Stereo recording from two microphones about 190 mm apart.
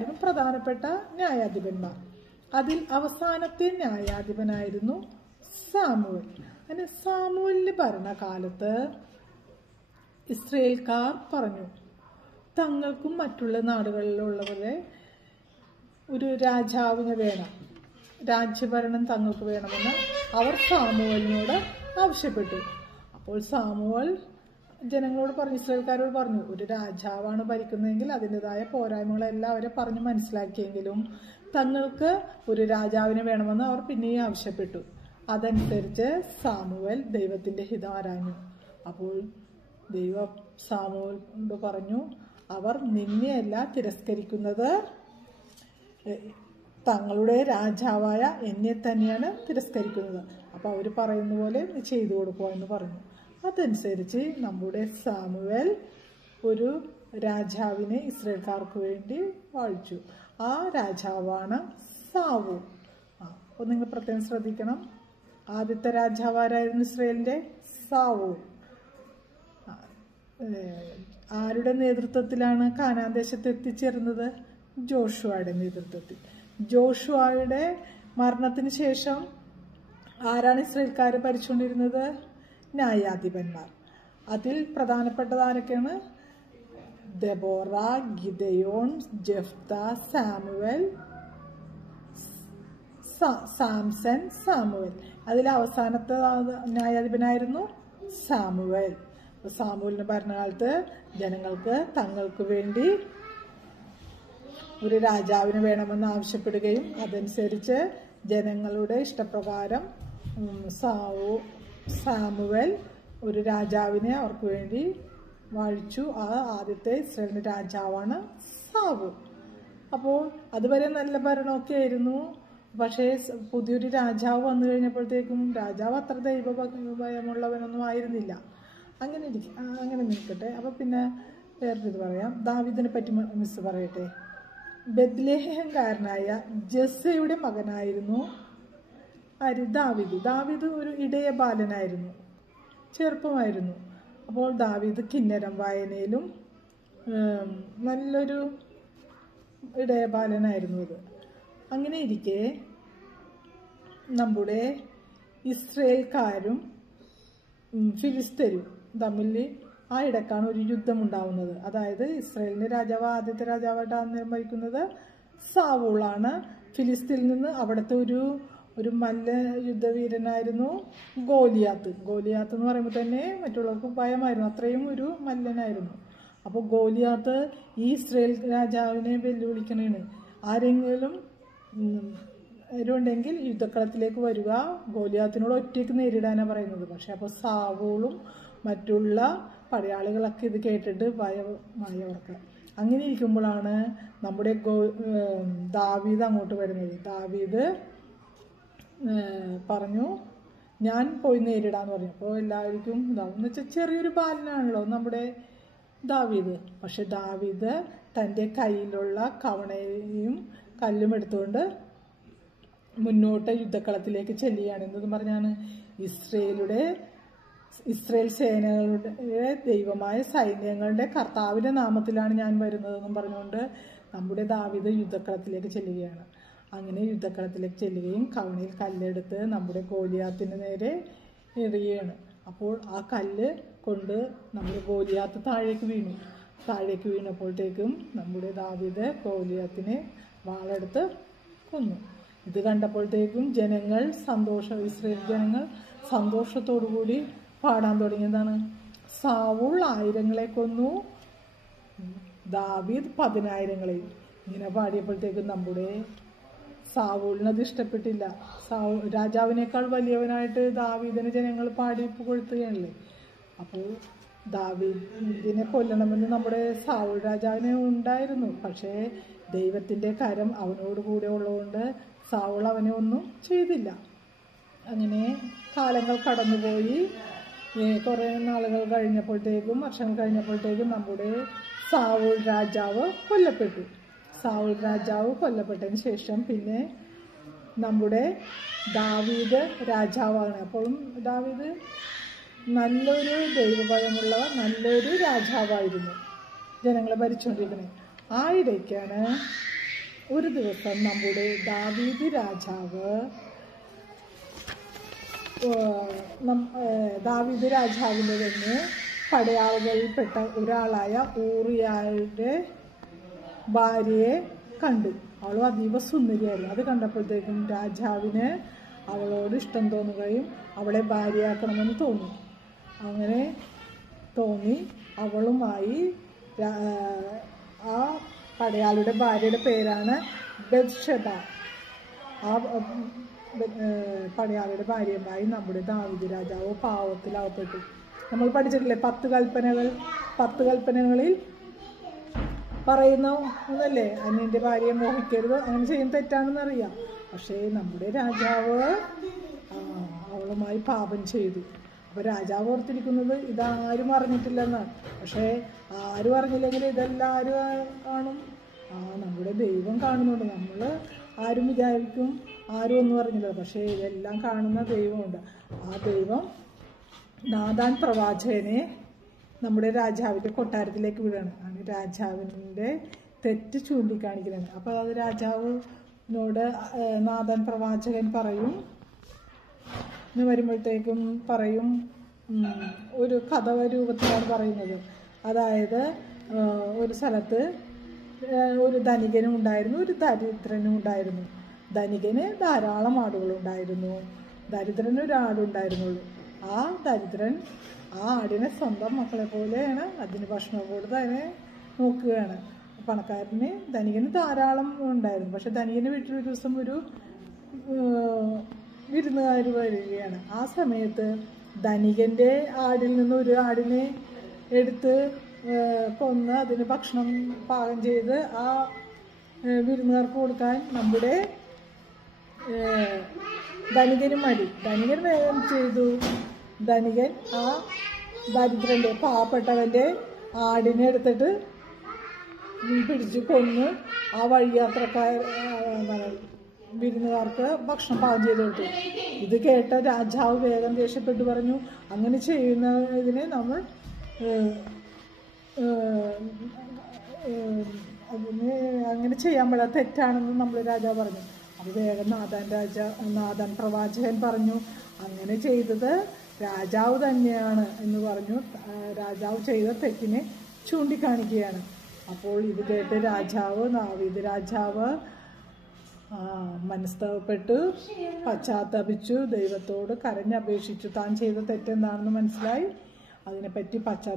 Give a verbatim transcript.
പ്രധാനപ്പെട്ട ന്യായാധിപന്മാർ. അതിൽ അവസാനത്തെ ന്യായാധിപനായിരുന്നു സാമുവേൽ. അങ്ങനെ സാമുവേലിന്റെ ഭരണകാലത്ത് ഇസ്രായേൽക്കാർ പറഞ്ഞു, തങ്ങൾക്കും മറ്റുള്ള നാടുകളിലുള്ളവരെ ഒരു രാജാവിനെ വേണം, രാജ്യഭരണം തങ്ങൾക്ക് വേണമെന്ന് അവർ സാമുവേലിനോട് ആവശ്യപ്പെട്ടു. അപ്പോൾ സാമുവേൽ ജനങ്ങളോട് പറഞ്ഞു, ഇസ്രായേൽക്കാരോട് പറഞ്ഞു, ഒരു രാജാവാണ് ഭരിക്കുന്നതെങ്കിൽ അതിൻ്റെതായ പോരായ്മകളെല്ലാം അവരെ പറഞ്ഞ് മനസ്സിലാക്കിയെങ്കിലും തങ്ങൾക്ക് ഒരു രാജാവിനെ വേണമെന്ന് അവർ പിന്നെയും ആവശ്യപ്പെട്ടു. അതനുസരിച്ച് സാമുവേൽ ദൈവത്തിന്റെ ഹിതം ആരാഞ്ഞു. അപ്പോൾ ദൈവം സാമുവേലിനോട് പറഞ്ഞു, അവർ നിന്നെയല്ല തിരസ്കരിക്കുന്നത്, തങ്ങളുടെ രാജാവായ എന്നെ തന്നെയാണ് തിരസ്കരിക്കുന്നത്. അപ്പൊ അവർ പറയുന്ന പോലെ ചെയ്തു കൊടുക്കുക എന്ന് പറഞ്ഞു. അതനുസരിച്ച് നമ്മുടെ സാമുവേൽ ഒരു രാജാവിനെ ഇസ്രായേൽക്കാർക്ക് വേണ്ടി വാഴിച്ചു. ആ രാജാവാണ് സാവൂൾ. ആ അപ്പോൾ നിങ്ങൾ പ്രത്യേകം ശ്രദ്ധിക്കണം, ആദ്യത്തെ രാജാവാരായിരുന്നു ഇസ്രായേലിന്റെ? സാവൂൾ. ആരുടെ നേതൃത്വത്തിലാണ് കാനാൻ ദേശത്ത് എത്തിച്ചേർന്നത്? ജോഷുവയുടെ നേതൃത്വത്തിൽ. ജോഷുവയുടെ മരണത്തിന് ശേഷം ആരാണ് ഇസ്രായേൽക്കാരെ ഭരിച്ചുകൊണ്ടിരുന്നത്? ന്യായാധിപന്മാർ. അതിൽ പ്രധാനപ്പെട്ടത് ആരൊക്കെയാണ്? Deborah, Gideon, Jephthah, Samuel, Samson, Samuel. അതിൽ അവസാനത്തെ ന്യായാധിപനായിരുന്നു സാമുവേൽ. സാമുവേലിന്റെ ഭരണകാലത്ത് ജനങ്ങൾക്ക് തങ്ങൾക്ക് വേണ്ടി ഒരു രാജാവിന് വേണമെന്ന് ആവശ്യപ്പെടുകയും അതനുസരിച്ച് ജനങ്ങളുടെ ഇഷ്ടപ്രകാരം സാവു സാമുവേൽ ഒരു രാജാവിനെ അവർക്ക് വേണ്ടി വാഴിച്ചു. ആ ആദ്യത്തെ ഇസ്രായേലിന്റെ രാജാവാണ് സാവൂൾ. അപ്പോൾ അതുവരെ നല്ല ഭരണമൊക്കെ ആയിരുന്നു. പക്ഷേ പുതിയൊരു രാജാവ് വന്നു കഴിഞ്ഞപ്പോഴത്തേക്കും രാജാവ് അത്ര ദൈവഭയമുള്ളവനൊന്നും ആയിരുന്നില്ല. അങ്ങനെ ഇരിക്കും അങ്ങനെ നിൽക്കട്ടെ. അപ്പം പിന്നെ വേറൊരിത് പറയാം. ദാവീദിനെ പറ്റി മിസ് പറയട്ടെ. ബെത്ലഹേംകാരനായ ജസ്സയുടെ മകനായിരുന്നു ആര്? ദാവീദ്. ദാവീദ് ഒരു ഇടയ ബാലനായിരുന്നു, ചെറുപ്പമായിരുന്നു. അപ്പോൾ ദാവീദ് കിന്നരം വായനയിലും നല്ലൊരു ഇടയ ബാലനായിരുന്നു അത്. അങ്ങനെ ഇരിക്കെ നമ്മുടെ ഇസ്രായേൽക്കാരും ഫിലിസ്തരും തമ്മിൽ ആ ഇടക്കാണ് ഒരു യുദ്ധം ഉണ്ടാവുന്നത്. അതായത് ഇസ്രായേലിന്റെ രാജാവ് ആദ്യത്തെ രാജാവായിട്ട് അന്നേരം ഭരിക്കുന്നത് സാവൂളാണ്. ഫിലിസ്തീനിൽ നിന്ന് അവിടുത്തെ ഒരു ഒരു മല്ല യുദ്ധവീരനായിരുന്നു ഗോലിയാത്ത്. ഗോലിയാത്ത് എന്ന് പറയുമ്പോൾ തന്നെ മറ്റുള്ളവർക്ക് ഭയമായിരുന്നു, അത്രയും ഒരു മല്ലനായിരുന്നു. അപ്പോൾ ഗോലിയാത്ത് ഈ ഇസ്രായേൽ രാജാവിനെ വെല്ലുവിളിക്കണേണ്, ആരെങ്കിലും ഉണ്ടെങ്കിൽ യുദ്ധക്കളത്തിലേക്ക് വരിക, ഗോലിയാത്തിനോട് ഒറ്റയ്ക്ക് നേരിടാനാണ് പറയുന്നത്. പക്ഷെ അപ്പോൾ സാവൂളും മറ്റുള്ള പടയാളികളൊക്കെ ഇത് കേട്ടിട്ട് ഭയവർക്ക്. അങ്ങനെ ഇരിക്കുമ്പോഴാണ് നമ്മുടെ ഗോ ദാവീദ് അങ്ങോട്ട് വരുന്നത്. ദാവീദ് പറഞ്ഞു, ഞാൻ പോയി നേരിടാന്ന് പറഞ്ഞു. അപ്പോൾ എല്ലാവർക്കും ഇതാവും എന്ന് വെച്ചാൽ ചെറിയൊരു ബാലനാണല്ലോ നമ്മുടെ ദാവീദ്. പക്ഷെ ദാവീദ് തൻ്റെ കയ്യിലുള്ള കവണയും കല്ലും എടുത്തുകൊണ്ട് മുന്നോട്ട് യുദ്ധക്കളത്തിലേക്ക് ചെല്ലുകയാണ്. എന്നത് പറഞ്ഞാണ് ഇസ്രയേലുടെ ഇസ്രയേൽ സേനകളുടെ ദൈവമായ സൈന്യങ്ങളുടെ കർത്താവിന്റെ നാമത്തിലാണ് ഞാൻ വരുന്നതെന്നും പറഞ്ഞുകൊണ്ട് നമ്മുടെ ദാവീദ് യുദ്ധക്കളത്തിലേക്ക് ചെല്ലുകയാണ്. അങ്ങനെ യുദ്ധക്കളത്തിലേക്ക് ചെല്ലുകയും കവണയിൽ കല്ലെടുത്ത് നമ്മുടെ ഗോലിയാത്തിന് നേരെ എറിയുകയാണ്. അപ്പോൾ ആ കല്ല് കൊണ്ട് നമ്മുടെ ഗോലിയാത്ത് താഴേക്ക് വീണു. താഴേക്ക് വീണപ്പോഴത്തേക്കും നമ്മുടെ ദാവീദ് ഗോലിയാത്തിനെ വാളെടുത്ത് കൊന്നു. ഇത് കണ്ടപ്പോഴത്തേക്കും ജനങ്ങൾ സന്തോഷം ഇസ്രായേൽ ജനങ്ങൾ സന്തോഷത്തോടു കൂടി പാടാൻ തുടങ്ങിയതാണ്. സാവൂൾ ആയിരങ്ങളെ കൊന്നു, ദാവീദ് പതിനായിരങ്ങളെ ഇങ്ങനെ പാടിയപ്പോഴത്തേക്കും നമ്മുടെ സാവൂളിനത് ഇഷ്ടപ്പെട്ടില്ല. സാവൂ രാജാവിനേക്കാൾ വലിയവനായിട്ട് ദാവീദിനെ ജനങ്ങൾ പാടി പുകഴ്ത്തുകയാണല്ലേ. അപ്പോൾ ദാവീദിനെ കൊല്ലണമെന്ന് നമ്മുടെ സാവൂൾ രാജാവിന് ഉണ്ടായിരുന്നു. പക്ഷേ ദൈവത്തിൻ്റെ കരം അവനോട് കൂടെ ഉള്ളതുകൊണ്ട് സാവൂൾ അവനെ ഒന്നും ചെയ്തില്ല. അങ്ങനെ കാലങ്ങൾ കടന്നുപോയി. കുറേ നാളുകൾ കഴിഞ്ഞപ്പോഴത്തേക്കും വർഷങ്ങൾ കഴിഞ്ഞപ്പോഴത്തേക്കും നമ്മുടെ സാവൂൾ രാജാവ് കൊല്ലപ്പെട്ടു. സാവൂൾ രാജാവ് കൊല്ലപ്പെട്ടതിന് ശേഷം പിന്നെ നമ്മുടെ ദാവീദ് രാജാവാണ്. അപ്പോഴും ദാവീദ് നല്ലൊരു ദൈവഭയമുള്ള നല്ലൊരു രാജാവായിരുന്നു, ജനങ്ങളെ ഭരിച്ചുകൊണ്ടിരിക്കുന്നത്. ആ ഇടയ്ക്കാണ് ഒരു ദിവസം നമ്മുടെ ദാവീദ് രാജാവ് ദാവീദ് രാജാവിൻ്റെ തന്നെ പടയാളികളിൽപ്പെട്ട ഒരാളായ ഊറിയായുടെ ഭാര്യയെ കണ്ടു. അവൾ അതീവ സുന്ദരിയായിരുന്നു. അത് കണ്ടപ്പോഴത്തേക്കും രാജാവിന് അവളോട് ഇഷ്ടം തോന്നുകയും അവളെ ഭാര്യയാക്കണമെന്ന് തോന്നി. അങ്ങനെ തോന്നി അവളുമായി ആ പടയാളിയുടെ ഭാര്യയുടെ പേരാണ് ബത്ശേബ. ആ പടയാളിയുടെ ഭാര്യയുമായി നമ്മുടെ ദാവീദ് രാജാവ് പാവത്തിലാവപ്പെട്ടു. നമ്മൾ പഠിച്ചിട്ടില്ലേ പത്ത് കൽപ്പനകൾ? പത്ത് കൽപ്പനകളിൽ പറയുന്ന ഒന്നല്ലേ അന്യൻ്റെ ഭാര്യയെ മോഹിക്കരുത്, അങ്ങനെ ചെയ്യുന്ന തെറ്റാണെന്നറിയാം. പക്ഷേ നമ്മുടെ രാജാവ് അവളുമായി പാപം ചെയ്തു. അപ്പോൾ രാജാവ് ഓർത്തിരിക്കുന്നത് ഇതാരും അറിഞ്ഞിട്ടില്ലെന്നാണ്. പക്ഷേ ആരും അറിഞ്ഞില്ലെങ്കിൽ ഇതെല്ലാവരും കാണും. ആ നമ്മുടെ ദൈവം കാണുന്നുണ്ട്. നമ്മൾ ആരും വിചാരിക്കും ആരും ഒന്നും അറിഞ്ഞില്ല, പക്ഷേ ഇതെല്ലാം കാണുന്ന ദൈവമുണ്ട്. ആ ദൈവം നാഥാൻ പ്രവാചകനെ നമ്മുടെ രാജാവിൻ്റെ കൊട്ടാരത്തിലേക്ക് വിടുകയാണ്. ആണ് രാജാവിൻ്റെ തെറ്റ് ചൂണ്ടിക്കാണിക്കുന്നത്. അപ്പോൾ അത് രാജാവിനോട് നാഥാൻ പ്രവാചകൻ പറയും. ഇന്ന് വരുമ്പോഴത്തേക്കും പറയും, ഒരു കഥ രൂപത്തിലാണ് പറയുന്നത്. അതായത് ഒരു സ്ഥലത്ത് ഒരു ധനികനും ഉണ്ടായിരുന്നു, ഒരു ദരിദ്രനും ഉണ്ടായിരുന്നു. ധനികന് ധാരാളം ആടുകളുണ്ടായിരുന്നു, ദരിദ്രന് ഒരു ആടുണ്ടായിരുന്നുള്ളൂ. ആ ദരിദ്രൻ ആ ആടിനെ സ്വന്തം മക്കളെ പോലെയാണ്, അതിന് ഭക്ഷണം കൊടുത്ത് അതിനെ നോക്കുകയാണ്. പണക്കാരന് ധനികന് ധാരാളം ഉണ്ടായിരുന്നു. പക്ഷെ ധനികന് വീട്ടിൽ ഒരു ദിവസം ഒരു വിരുന്നുകാർ വരികയാണ്. ആ സമയത്ത് ധനികൻ്റെ ആടിൽ നിന്ന് ഒരു ആടിനെ എടുത്ത് കൊന്ന് അതിന് ഭക്ഷണം പാകം ചെയ്ത് ആ വിരുന്നുകാർക്ക് കൊടുക്കാൻ നമ്മുടെ ധനികന് മടി. ധനികൻ വേഗം ചെയ്തു. ധനികൻ ആ ദരിദ്രൻ്റെ പാവപ്പെട്ടവൻ്റെ ആടിനെ എടുത്തിട്ട് പിടിച്ച് കൊന്ന് ആ വഴിയാത്രക്കാർ വിരുന്നുകാർക്ക് ഭക്ഷണം പാകം ചെയ്ത് കൊടുത്തു. ഇത് കേട്ട രാജാവ് വേഗം ദേഷ്യപ്പെട്ടു പറഞ്ഞു, അങ്ങനെ ചെയ്യുന്നതിനെ നമ്മൾ അതിന് അങ്ങനെ ചെയ്യാൻ പാടില്ല, തെറ്റാണെന്ന് നമ്മൾ രാജാവ് പറഞ്ഞു. അത് വേഗം നാഥാൻ രാജ നാഥാൻ പ്രവാചകൻ പറഞ്ഞു, അങ്ങനെ ചെയ്തത് രാജാവ് തന്നെയാണ് എന്ന് പറഞ്ഞു. രാജാവ് ചെയ്ത തെറ്റിനെ ചൂണ്ടിക്കാണിക്കുകയാണ്. അപ്പോൾ ഇത് കേട്ട് രാജാവ് ദാവീദ് രാജാവ് മനസ്താപപ്പെട്ടു, പശ്ചാത്തപിച്ചു, ദൈവത്തോട് കരഞ്ഞപേക്ഷിച്ചു. താൻ ചെയ്ത തെറ്റെന്താണെന്ന് മനസ്സിലായി, അതിനെപ്പറ്റി പശ്ചാത്ത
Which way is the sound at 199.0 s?
10° left (ahead or behind).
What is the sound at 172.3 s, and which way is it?
A woman's voice, 5° left (ahead or behind).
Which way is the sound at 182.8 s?
10° left (ahead or behind).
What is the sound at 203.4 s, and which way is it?
A woman's voice, 5° left (ahead or behind).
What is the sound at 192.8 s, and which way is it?
A woman's voice, 10° left (ahead or behind).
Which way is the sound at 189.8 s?
10° left (ahead or behind).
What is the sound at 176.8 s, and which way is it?
A woman's voice, 10° left (ahead or behind).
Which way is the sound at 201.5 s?
30° right (ahead or behind).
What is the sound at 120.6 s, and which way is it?
A man's voice, 5° left (ahead or behind).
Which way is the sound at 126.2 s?
5° left (ahead or behind).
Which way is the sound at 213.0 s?
5° left (ahead or behind).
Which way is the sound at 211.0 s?
10° left (ahead or behind).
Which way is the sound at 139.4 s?
10° left (ahead or behind).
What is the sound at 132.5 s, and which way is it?
A man's voice, 5° left (ahead or behind).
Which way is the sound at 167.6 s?
5° left (ahead or behind).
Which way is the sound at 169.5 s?
10° left (ahead or behind).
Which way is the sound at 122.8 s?
10° left (ahead or behind).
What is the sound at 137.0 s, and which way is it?
A man's voice, 5° left (ahead or behind).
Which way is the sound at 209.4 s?
5° left (ahead or behind).